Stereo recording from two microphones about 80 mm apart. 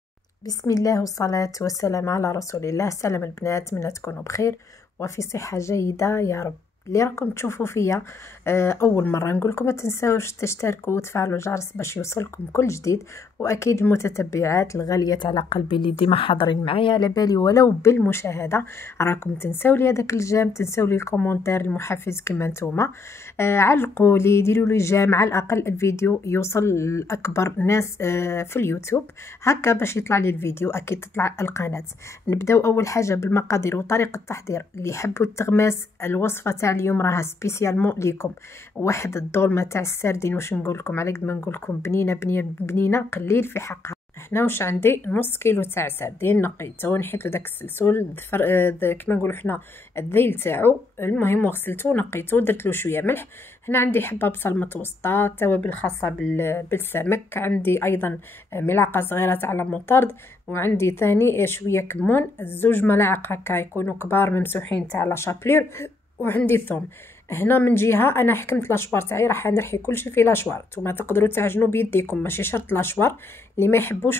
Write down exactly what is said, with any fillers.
بسم الله والصلاة والسلام على رسول الله. سلام البنات، منا تكونوا بخير وفي صحة جيدة يا رب. اللي راكم تشوفوا فيا اول مره نقول لكم ما تنساوش تشتركوا وتفعلوا الجرس باش يوصلكم كل جديد، واكيد المتتبعات الغاليات على قلبي اللي ديما حاضرين معايا على بالي ولو بالمشاهده، راكم تنساو لي هذاك الجيم، تنساو لي الكومونتير المحفز كما نتوما. آه علقوا لي، ديروا لي جيم على الاقل الفيديو يوصل لاكبر ناس آه في اليوتيوب، هكا باش يطلع لي الفيديو اكيد تطلع القناه. نبداو اول حاجه بالمقادير وطريقه التحضير. اللي يحبوا التغماس الوصفه تاع اليوم راها سبيسيالمون ليكم. واحد الدولمه تاع السردين، واش نقول لكم على قد ما نقول لكم بنينه بنينه بنينه قليل في حقها. هنا واش عندي نص كيلو تاع سردين نقيته ونحيت له داك السلسول كما نقولوا حنا الذيل تاعو، المهم وغسلته ونقيته ودرت له شويه ملح. هنا عندي حبه بصل متوسطه، توابل خاصه بالسمك، عندي ايضا ملعقه صغيره تاع المطرد، وعندي ثاني شويه كمون، زوج ملاعق هكا يكونوا كبار ممسوحين تاع لا شابلير، وعندي ثوم. هنا من جهه انا حكمت لاشوار تاعي راح نرحي كلشي في لاشوار، نتوما تقدروا تعجنوا بيديكم، ماشي شرط لاشوار. اللي ما يحبوش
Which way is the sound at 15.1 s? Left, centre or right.
Left.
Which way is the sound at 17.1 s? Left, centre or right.
Left.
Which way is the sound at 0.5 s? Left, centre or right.
Left.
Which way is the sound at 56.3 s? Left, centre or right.
Left.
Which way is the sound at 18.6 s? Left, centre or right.
Left.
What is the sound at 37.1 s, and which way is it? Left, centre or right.
A woman's voice, left.